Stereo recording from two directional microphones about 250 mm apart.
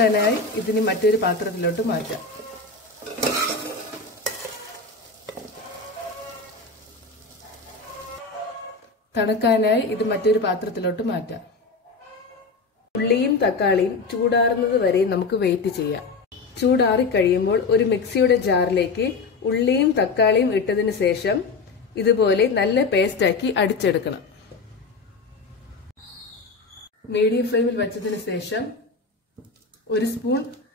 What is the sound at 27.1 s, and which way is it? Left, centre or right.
A woman's voice, left.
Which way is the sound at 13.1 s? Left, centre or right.
Left.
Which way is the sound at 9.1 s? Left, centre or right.
Left.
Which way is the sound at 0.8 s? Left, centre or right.
Left.